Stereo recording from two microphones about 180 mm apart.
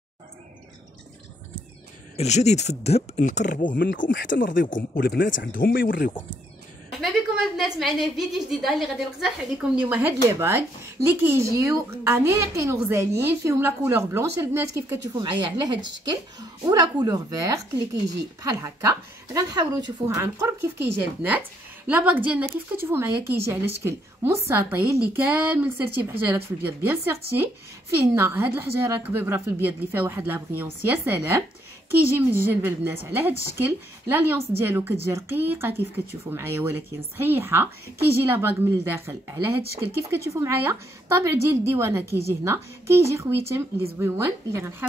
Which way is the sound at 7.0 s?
Centre (ahead or behind).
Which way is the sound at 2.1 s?
40° left (ahead or behind).